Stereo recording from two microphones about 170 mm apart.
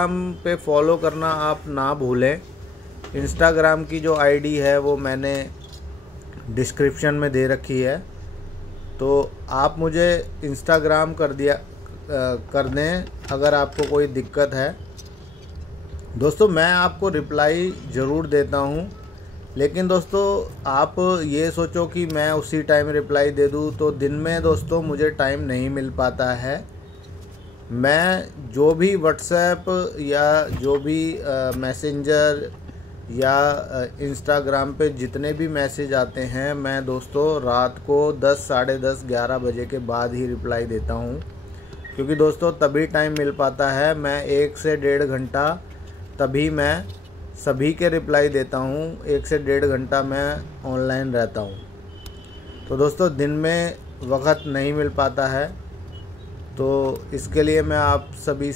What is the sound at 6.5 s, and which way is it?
Speech, 15° left (ahead or behind).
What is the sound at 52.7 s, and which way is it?
Speech, 15° left (ahead or behind).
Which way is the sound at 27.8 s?
20° left (ahead or behind).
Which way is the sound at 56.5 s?
15° left (ahead or behind).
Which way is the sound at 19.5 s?
20° left (ahead or behind).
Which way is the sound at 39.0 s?
15° left (ahead or behind).